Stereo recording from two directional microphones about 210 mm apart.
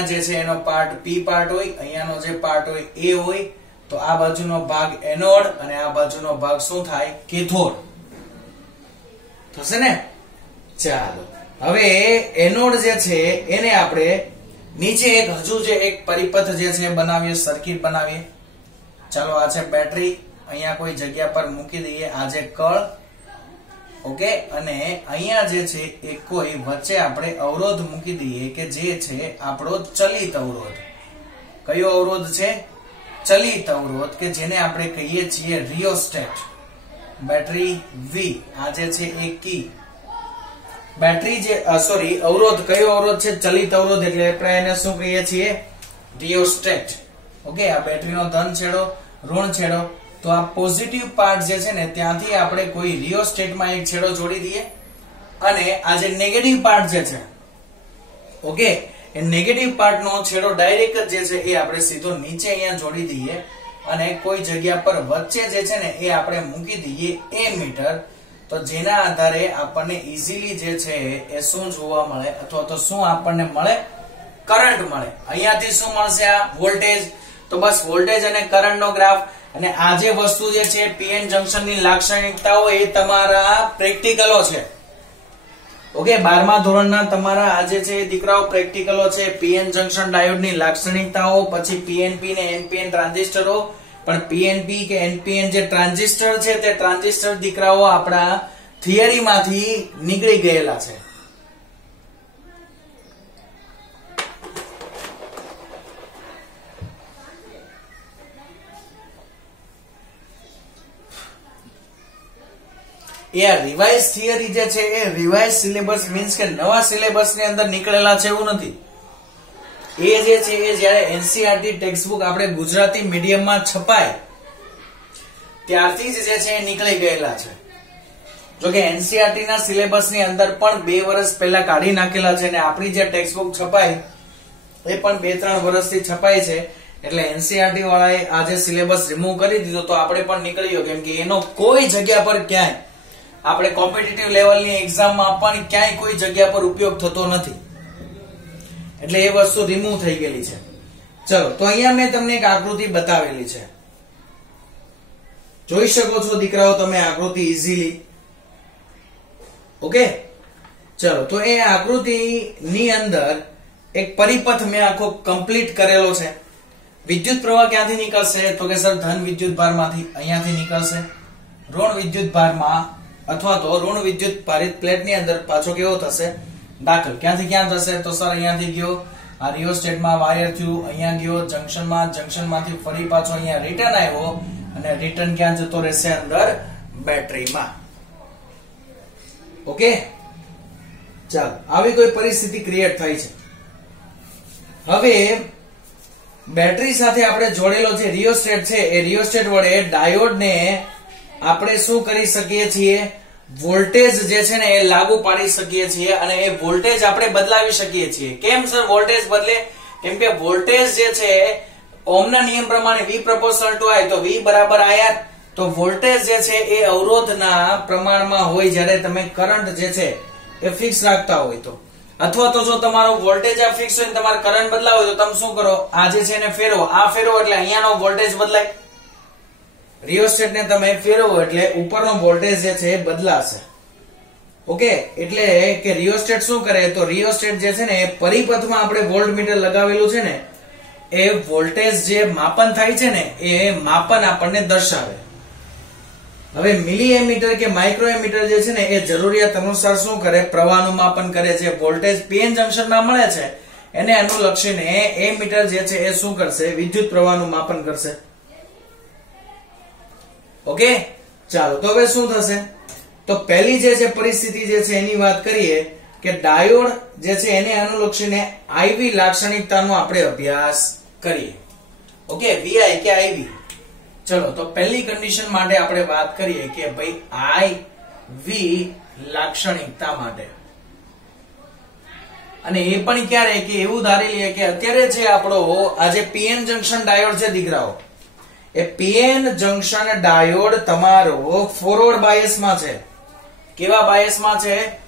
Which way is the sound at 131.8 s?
Centre (ahead or behind).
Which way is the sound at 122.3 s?
55° left (ahead or behind).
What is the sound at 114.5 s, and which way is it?
A man's voice, 10° left (ahead or behind).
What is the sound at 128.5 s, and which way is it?
A man's voice, 5° right (ahead or behind).